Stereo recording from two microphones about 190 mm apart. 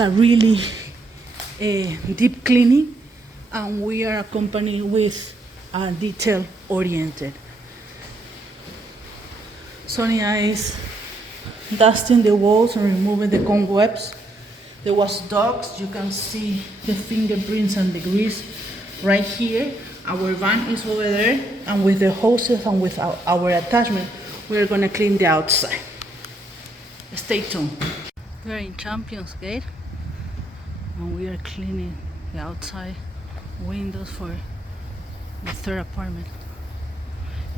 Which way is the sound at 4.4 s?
35° right (ahead or behind).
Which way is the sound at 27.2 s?
5° right (ahead or behind).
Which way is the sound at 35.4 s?
Centre (ahead or behind).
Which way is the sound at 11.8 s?
30° right (ahead or behind).